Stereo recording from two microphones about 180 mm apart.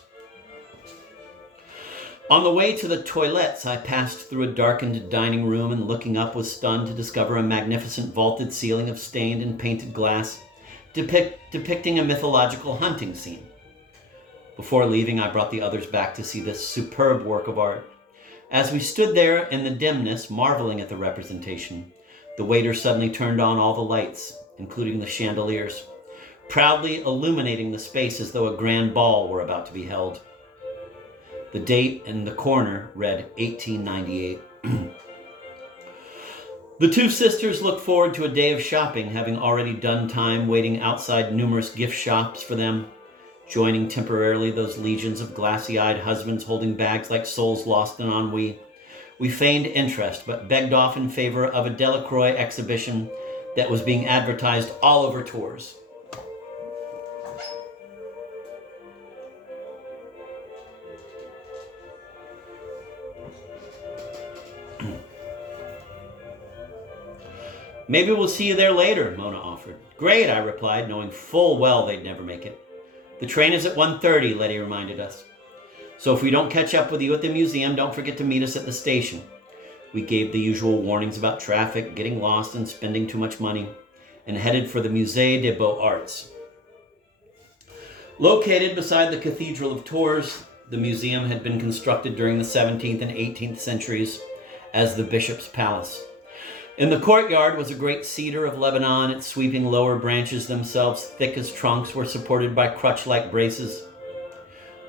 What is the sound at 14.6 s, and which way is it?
Speech, 50° right (ahead or behind).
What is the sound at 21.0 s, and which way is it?
Speech, 50° right (ahead or behind).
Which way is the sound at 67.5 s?
50° right (ahead or behind).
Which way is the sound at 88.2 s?
55° right (ahead or behind).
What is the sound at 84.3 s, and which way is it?
Speech, 50° right (ahead or behind).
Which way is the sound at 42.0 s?
50° right (ahead or behind).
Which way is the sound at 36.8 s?
55° right (ahead or behind).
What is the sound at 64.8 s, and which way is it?
Music, 35° right (ahead or behind).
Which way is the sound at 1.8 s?
50° right (ahead or behind).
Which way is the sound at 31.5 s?
50° right (ahead or behind).